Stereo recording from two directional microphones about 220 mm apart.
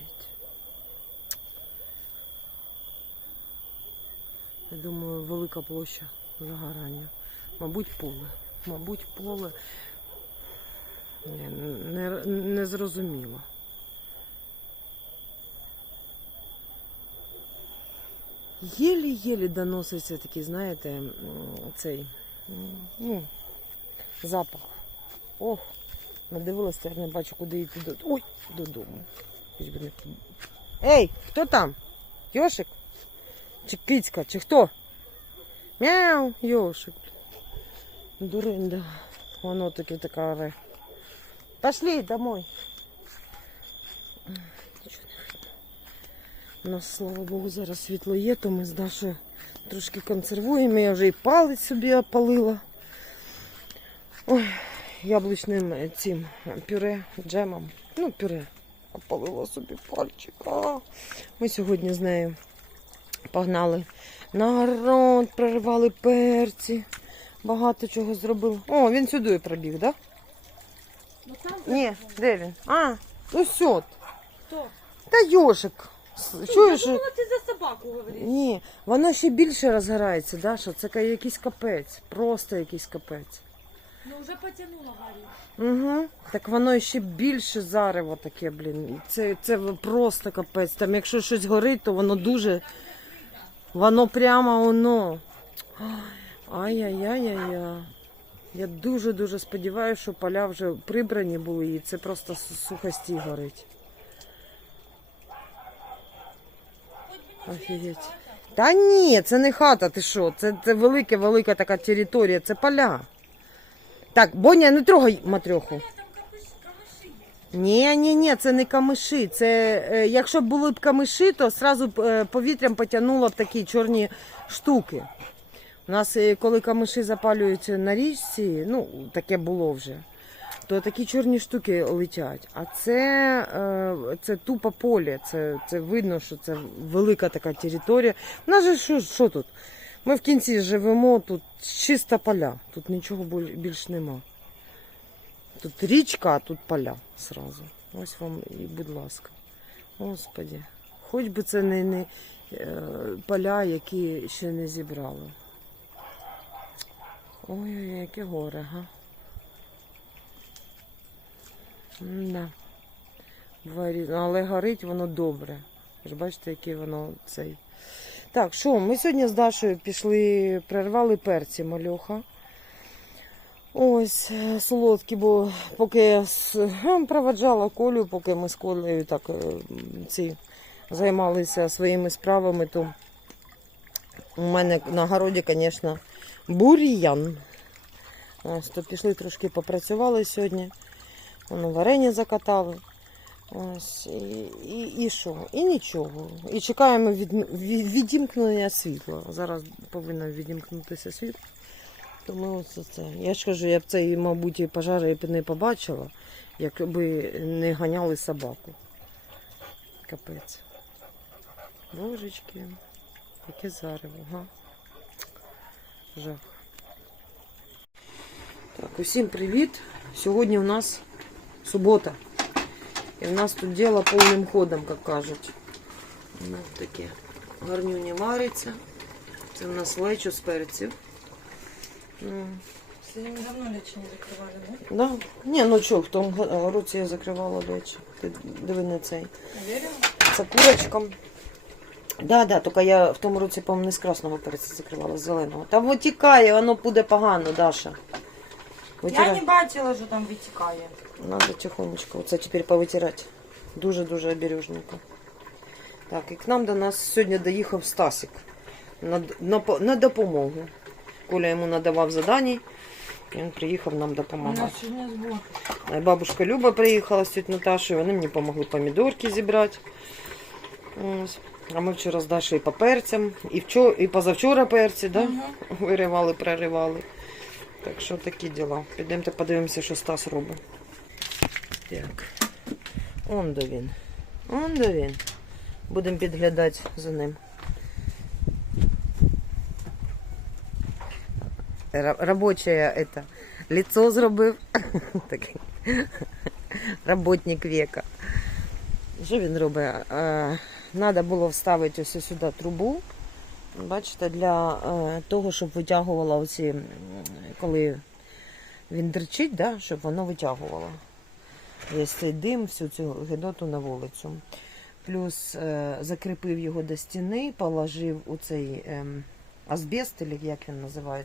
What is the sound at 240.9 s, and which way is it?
Speech, 10° left (ahead or behind).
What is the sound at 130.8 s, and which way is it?
Speech, 15° left (ahead or behind).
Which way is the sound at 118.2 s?
10° left (ahead or behind).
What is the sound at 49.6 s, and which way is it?
Speech, 15° left (ahead or behind).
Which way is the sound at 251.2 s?
15° left (ahead or behind).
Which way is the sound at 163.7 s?
10° left (ahead or behind).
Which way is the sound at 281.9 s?
5° right (ahead or behind).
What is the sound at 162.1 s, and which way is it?
Speech, 15° left (ahead or behind).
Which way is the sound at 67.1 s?
20° left (ahead or behind).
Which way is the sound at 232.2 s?
5° left (ahead or behind).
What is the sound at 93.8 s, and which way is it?
Speech, 15° left (ahead or behind).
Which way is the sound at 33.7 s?
10° left (ahead or behind).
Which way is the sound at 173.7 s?
15° left (ahead or behind).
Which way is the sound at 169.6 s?
Centre (ahead or behind).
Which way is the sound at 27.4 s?
5° left (ahead or behind).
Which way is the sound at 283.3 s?
5° left (ahead or behind).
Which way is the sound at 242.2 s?
20° left (ahead or behind).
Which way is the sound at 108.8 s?
20° left (ahead or behind).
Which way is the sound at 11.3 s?
10° left (ahead or behind).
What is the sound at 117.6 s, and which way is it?
Speech, 25° left (ahead or behind).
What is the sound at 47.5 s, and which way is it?
Speech, 20° left (ahead or behind).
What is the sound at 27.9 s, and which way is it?
Speech, 15° left (ahead or behind).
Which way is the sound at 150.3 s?
10° left (ahead or behind).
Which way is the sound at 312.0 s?
25° left (ahead or behind).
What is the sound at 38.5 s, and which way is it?
Speech, 20° left (ahead or behind).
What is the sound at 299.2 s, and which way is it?
Speech, 25° left (ahead or behind).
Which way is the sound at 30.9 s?
30° left (ahead or behind).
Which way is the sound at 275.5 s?
Centre (ahead or behind).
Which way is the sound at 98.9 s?
15° left (ahead or behind).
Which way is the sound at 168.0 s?
15° left (ahead or behind).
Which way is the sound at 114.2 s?
15° left (ahead or behind).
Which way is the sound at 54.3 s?
5° left (ahead or behind).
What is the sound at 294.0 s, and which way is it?
Speech, 20° left (ahead or behind).